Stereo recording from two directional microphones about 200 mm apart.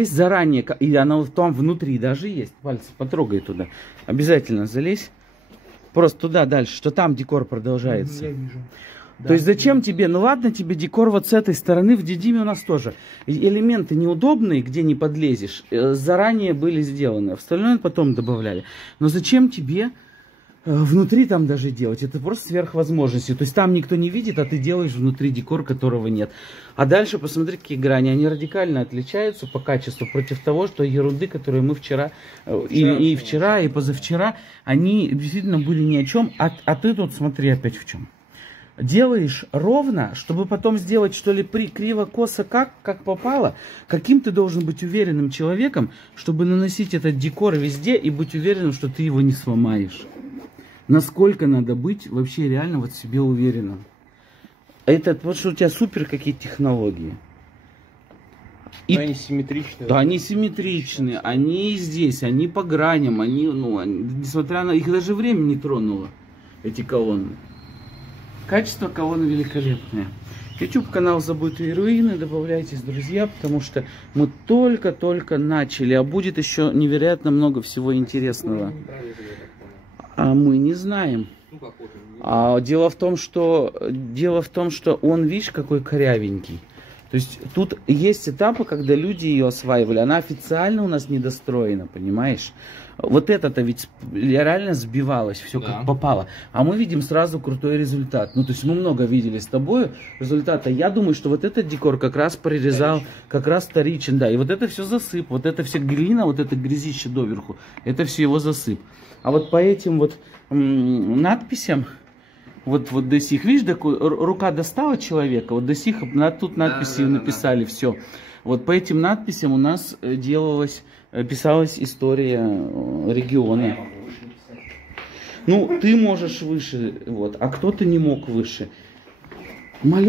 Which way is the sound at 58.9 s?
10° left (ahead or behind).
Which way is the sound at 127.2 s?
20° right (ahead or behind).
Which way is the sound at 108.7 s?
5° right (ahead or behind).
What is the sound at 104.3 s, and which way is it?
Speech, 5° left (ahead or behind).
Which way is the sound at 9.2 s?
10° right (ahead or behind).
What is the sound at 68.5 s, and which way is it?
Speech, centre (ahead or behind).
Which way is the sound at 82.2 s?
10° right (ahead or behind).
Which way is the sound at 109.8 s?
25° left (ahead or behind).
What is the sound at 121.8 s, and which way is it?
Speech, 20° right (ahead or behind).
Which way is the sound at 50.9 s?
20° left (ahead or behind).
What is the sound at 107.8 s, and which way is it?
Speech, centre (ahead or behind).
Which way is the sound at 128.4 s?
20° right (ahead or behind).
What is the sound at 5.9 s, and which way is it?
Speech, 20° right (ahead or behind).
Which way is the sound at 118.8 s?
15° right (ahead or behind).